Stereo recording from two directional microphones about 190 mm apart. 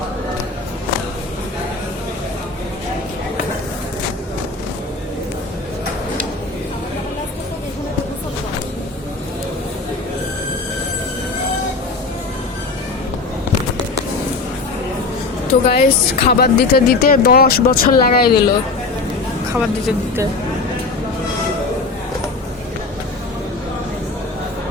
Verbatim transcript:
তো গাইস খাবার দিতে দিতে দশ বছর লাগাই দিল খাবার দিতে দিতে।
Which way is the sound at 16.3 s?
55° left (ahead or behind).